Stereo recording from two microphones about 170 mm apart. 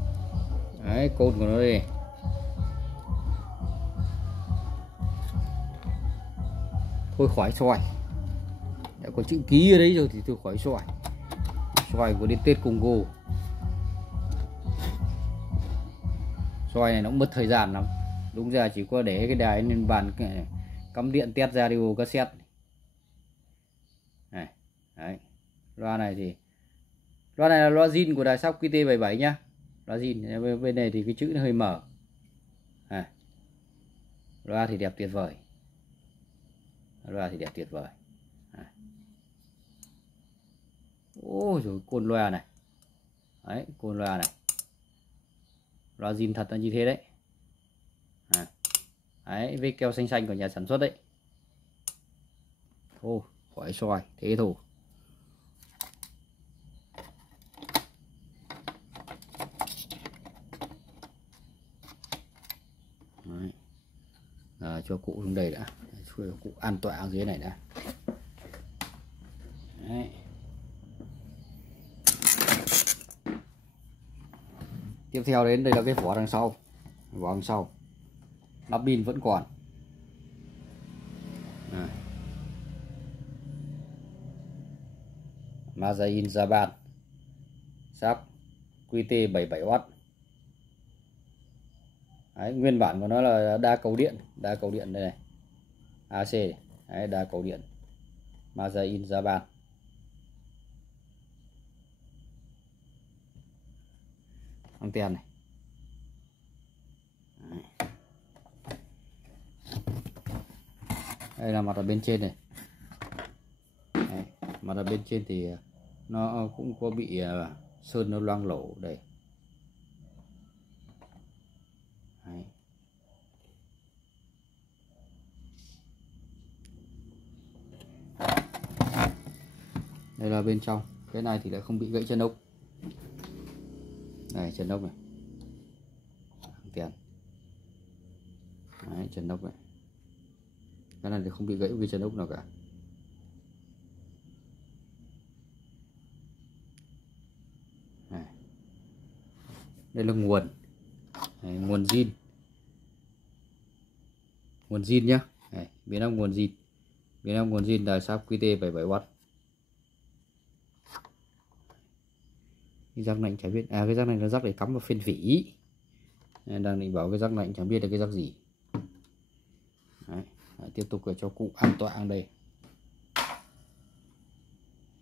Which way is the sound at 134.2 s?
15° right (ahead or behind).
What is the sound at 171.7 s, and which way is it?
Speech, 30° right (ahead or behind).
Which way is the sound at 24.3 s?
10° right (ahead or behind).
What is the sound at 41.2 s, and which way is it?
Speech, 10° right (ahead or behind).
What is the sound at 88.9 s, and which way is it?
Speech, 15° right (ahead or behind).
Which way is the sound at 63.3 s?
25° right (ahead or behind).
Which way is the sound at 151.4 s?
10° right (ahead or behind).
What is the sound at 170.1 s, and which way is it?
Speech, 15° right (ahead or behind).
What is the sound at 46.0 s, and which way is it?
Speech, 10° right (ahead or behind).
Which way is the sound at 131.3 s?
20° right (ahead or behind).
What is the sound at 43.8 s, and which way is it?
Speech, 5° right (ahead or behind).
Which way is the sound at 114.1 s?
20° right (ahead or behind).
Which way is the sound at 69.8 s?
35° right (ahead or behind).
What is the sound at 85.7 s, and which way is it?
Speech, 20° right (ahead or behind).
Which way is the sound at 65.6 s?
20° right (ahead or behind).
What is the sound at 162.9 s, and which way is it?
Speech, 15° right (ahead or behind).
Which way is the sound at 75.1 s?
15° right (ahead or behind).